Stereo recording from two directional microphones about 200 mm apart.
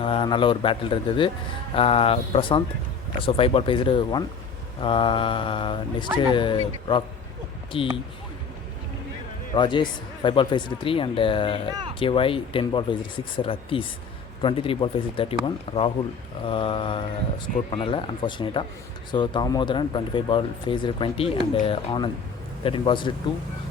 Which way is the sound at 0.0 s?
25° left (ahead or behind).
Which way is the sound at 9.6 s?
25° left (ahead or behind).